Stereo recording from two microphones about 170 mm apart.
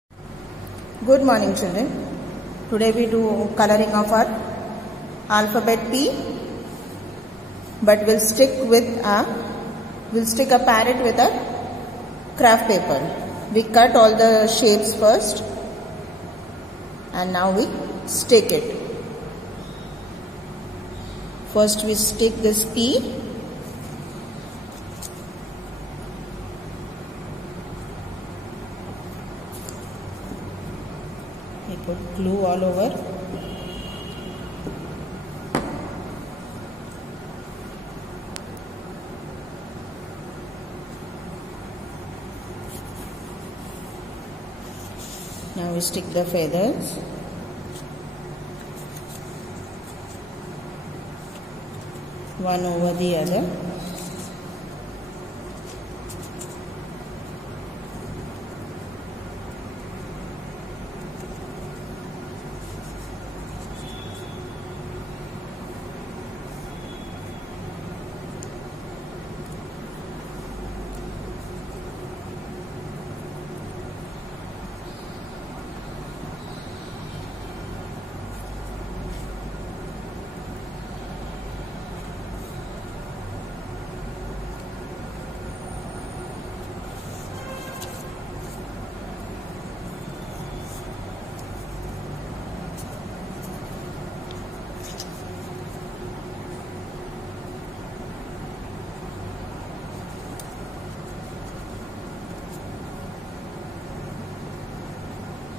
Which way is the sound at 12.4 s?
20° left (ahead or behind).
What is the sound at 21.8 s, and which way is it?
A woman's voice, 20° left (ahead or behind).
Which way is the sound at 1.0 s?
15° left (ahead or behind).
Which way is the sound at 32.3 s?
40° left (ahead or behind).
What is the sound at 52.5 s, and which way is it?
Speech, 35° left (ahead or behind).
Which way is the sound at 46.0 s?
30° left (ahead or behind).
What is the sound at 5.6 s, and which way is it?
A woman's voice, 15° left (ahead or behind).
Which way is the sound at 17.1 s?
20° left (ahead or behind).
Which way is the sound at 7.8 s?
15° left (ahead or behind).